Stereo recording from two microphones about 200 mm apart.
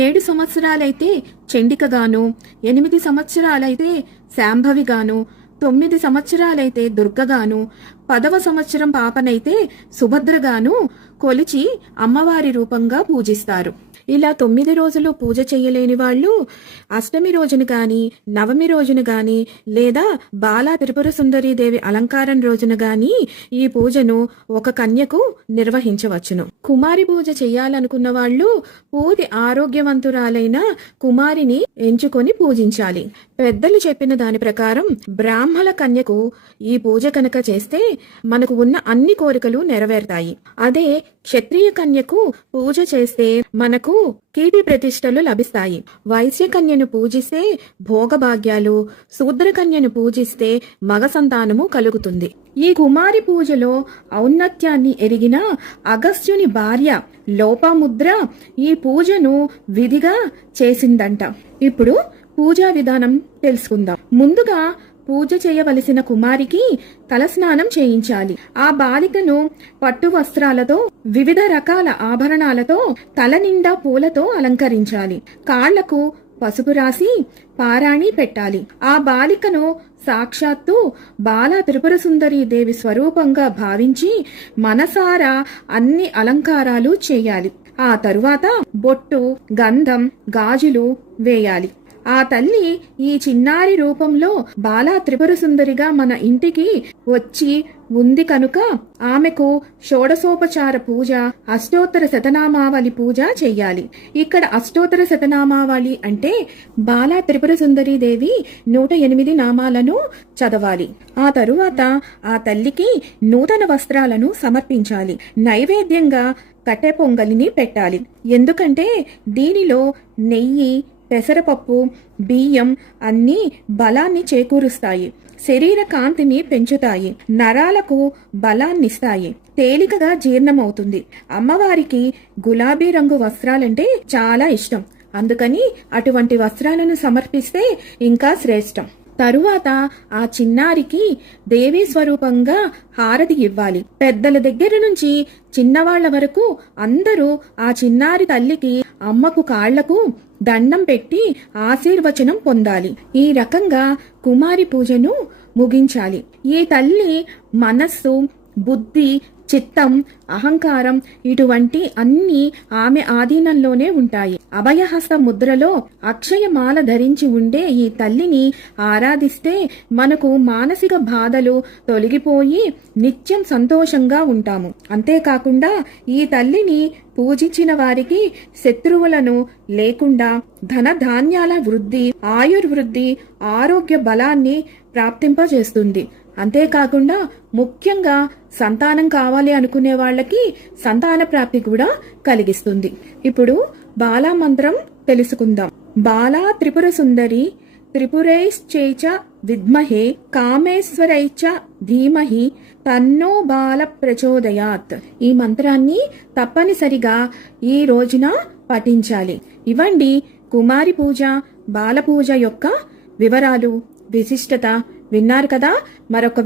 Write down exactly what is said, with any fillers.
ఏడు సంవత్సరాలైతే చండికగాను, ఎనిమిది సంవత్సరాలైతే శాంభవిగాను, తొమ్మిది సంవత్సరాలైతే దుర్గగాను, పదవ సంవత్సరం పాపనైతే సుభద్రగాను కొలిచి అమ్మవారి రూపంగా పూజిస్తారు. ఇలా తొమ్మిది రోజులు పూజ చెయ్యలేని వాళ్ళు అష్టమి రోజును గాని, నవమి రోజును గాని, లేదా బాలా త్రిపుర సుందరీదేవి అలంకారం రోజున గాని ఈ పూజను ఒక కన్యకు నిర్వహించవచ్చును. కుమారి పూజ చెయ్యాలనుకున్న వాళ్ళు పూర్తి ఆరోగ్యవంతురాలైన కుమారిని ఎంచుకొని పూజించాలి. పెద్దలు చెప్పిన దాని ప్రకారం బ్రాహ్మణ కన్యకు ఈ పూజ కనుక చేస్తే మనకు ఉన్న అన్ని కోరికలు నెరవేరుతాయి. అదే క్షత్రియ కన్యకు పూజ చేస్తే మనకు కీర్తి ప్రతిష్టలు లభిస్తాయి. వైశ్య కన్యను పూజిస్తే భోగభాగ్యాలు, శూద్ర కన్యను పూజిస్తే మగ సంతానము కలుగుతుంది. ఈ కుమారి పూజలో ఔన్నత్యాన్ని ఎరిగిన అగస్త్యుని భార్య లోపాముద్ర ఈ పూజను విధిగా చేసిందంట. ఇప్పుడు పూజా విధానం తెలుసుకుందాం. ముందుగా పూజ చేయవలసిన కుమారికి తలస్నానం చేయించాలి. ఆ బాలికను పట్టు వస్త్రాలతో, వివిధ రకాల ఆభరణాలతో, తల నిండా పూలతో అలంకరించాలి. కాళ్లకు పసుపు రాసి పారాణి పెట్టాలి. ఆ బాలికను సాక్షాత్తు బాల త్రిపుర సుందరీ దేవి స్వరూపంగా భావించి మనసారా అన్ని అలంకారాలు చేయాలి. ఆ తరువాత బొట్టు, గంధం, గాజులు వేయాలి. ఆ తల్లి ఈ చిన్నారి రూపంలో బాలా త్రిపుర సుందరిగా మన ఇంటికి వచ్చి ఉంది కనుక ఆమెకు షోడశోపచార పూజ, అష్టోత్తర శతనామావళి పూజ చెయ్యాలి. ఇక్కడ అష్టోత్తర శతనామావళి అంటే బాలా త్రిపుర సుందరీ దేవి నూట ఎనిమిది నామాలను చదవాలి. ఆ తరువాత ఆ తల్లికి నూతన వస్త్రాలను సమర్పించాలి. నైవేద్యంగా కట్టె పొంగలిని పెట్టాలి. ఎందుకంటే దీనిలో నెయ్యి, పెసరపప్పు, బియ్యం అన్నీ బలాన్ని చేకూరుస్తాయి, శరీర కాంతిని పెంచుతాయి, నరాలకు బలాన్నిస్తాయి, తేలికగా జీర్ణమవుతుంది. అమ్మవారికి గులాబీ రంగు వస్త్రాలంటే చాలా ఇష్టం. అందుకని అటువంటి వస్త్రాలను సమర్పిస్తే ఇంకా శ్రేష్టం. తరువాత ఆ చిన్నారికి దేవీ స్వరూపంగా హారతి ఇవ్వాలి. పెద్దల దగ్గర నుంచి చిన్నవాళ్ల వరకు అందరూ ఆ చిన్నారి తల్లికి, అమ్మకు కాళ్లకు దండం పెట్టి ఆశీర్వచనం పొందాలి. ఈ రకంగా కుమారి పూజను ముగించాలి. ఈ తల్లి మనస్సు, బుద్ధి, చిత్తం, అహంకారం ఇటువంటి అన్ని ఆమె ఆధీనంలోనే ఉంటాయి. అభయహస్త ముద్రలో అక్షయమాల ధరించి ఉండే ఈ తల్లిని ఆరాధిస్తే మనకు మానసిక బాధలు తొలగిపోయి నిత్యం సంతోషంగా ఉంటాము. అంతేకాకుండా ఈ తల్లిని పూజించిన వారికి శత్రువులను లేకుండా ధన ధాన్యాల వృద్ధి, ఆయుర్వృద్ధి, ఆరోగ్య బలాన్ని ప్రాప్తింపజేస్తుంది. అంతేకాకుండా ముఖ్యంగా సంతానం కావాలి అనుకునే వాళ్ళకి సంతాన ప్రాప్తి కూడా కలిగిస్తుంది. ఇప్పుడు బాలా మంత్రం తెలుసుకుందాం. బాలా త్రిపుర సుందరి త్రిపురైశ్చైచ విద్మహే కామేశ్వరైచ ధీమహి తన్నో బాల ప్రచోదయాత్. ఈ మంత్రాన్ని తప్పనిసరిగా ఈ రోజున పఠించాలి. ఇవండి కుమారి పూజ, బాల పూజ యొక్క వివరాలు, విశిష్టత. విన్నారు కదా? మరొక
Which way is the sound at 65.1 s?
55° right (ahead or behind).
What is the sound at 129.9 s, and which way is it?
A woman's voice, 60° right (ahead or behind).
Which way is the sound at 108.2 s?
50° right (ahead or behind).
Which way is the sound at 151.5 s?
55° right (ahead or behind).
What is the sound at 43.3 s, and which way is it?
Speech, 55° right (ahead or behind).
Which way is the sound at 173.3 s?
55° right (ahead or behind).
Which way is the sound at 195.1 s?
55° right (ahead or behind).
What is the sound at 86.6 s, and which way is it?
A woman's voice, 55° right (ahead or behind).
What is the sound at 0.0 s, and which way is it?
A woman's voice, 65° right (ahead or behind).